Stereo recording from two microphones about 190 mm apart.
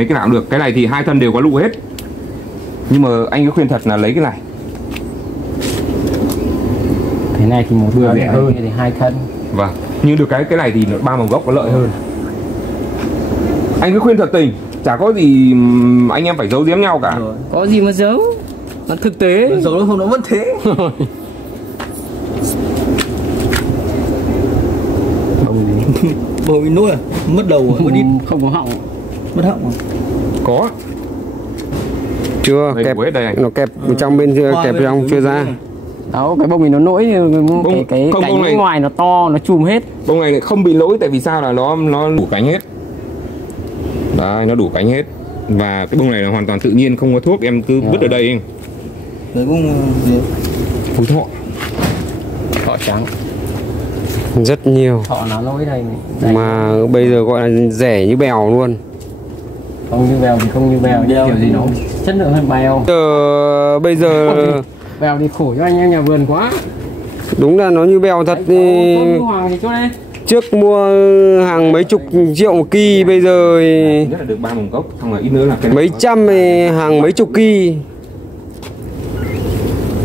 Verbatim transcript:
cái nào cũng được. Cái này thì hai thân đều có lụ hết, nhưng mà anh cứ khuyên thật là lấy cái này. Cái này thì một vừa rẻ hơn thì hai thân. Vâng, nhưng được cái cái này thì ba màu gốc có lợi hơn. Anh cứ khuyên thật tình, chả có gì anh em phải giấu giếm nhau cả. Rồi. Có gì mà giấu, nó thực tế. Nó giấu nó không nó vẫn thế. Bầu bị nuôi à? Mất đầu à? Mất đi. Không có họng. Mất họng à? Có. Chưa kẹp hết đây. Nó kẹp ở trong bên chưa, kẹp trong chưa ra. Đó, cái bông này nó lỗi, bông, cái cái không, cánh này, ngoài nó to, nó chùm hết. Bông này không bị lỗi tại vì sao là nó nó đủ cánh hết. Đấy, nó đủ cánh hết. Và cái bông này là hoàn toàn tự nhiên, không có thuốc, em cứ vứt ở đây anh. Đấy bông gì? Phú Thọ. Thọ trắng. Rất nhiều. Thọ nó lỗi đây, đây. Mà bây giờ gọi là rẻ như bèo luôn. Không như bèo thì không như bèo, như kiểu gì nó chất lượng hơn bèo. Ờ, bây giờ bèo thì khổ cho anh em nhà vườn quá. Đúng là nó như bèo thật. Đấy, thì... Hoàng thì chỗ đây. Trước mua hàng mấy chục triệu một ki, bây giờ thì... Nhất là được ba mồng gốc, xong rồi ít nữa là cái mấy trăm hàng mấy chục ki.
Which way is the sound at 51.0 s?
45° left (ahead or behind).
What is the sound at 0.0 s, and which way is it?
Speech, centre (ahead or behind).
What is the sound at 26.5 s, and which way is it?
Speech, 40° right (ahead or behind).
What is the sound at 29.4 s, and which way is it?
Speech, 40° right (ahead or behind).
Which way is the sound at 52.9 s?
70° left (ahead or behind).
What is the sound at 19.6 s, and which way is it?
Speech, 20° right (ahead or behind).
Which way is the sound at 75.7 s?
Centre (ahead or behind).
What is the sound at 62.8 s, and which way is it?
Speech, 5° right (ahead or behind).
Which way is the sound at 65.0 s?
25° left (ahead or behind).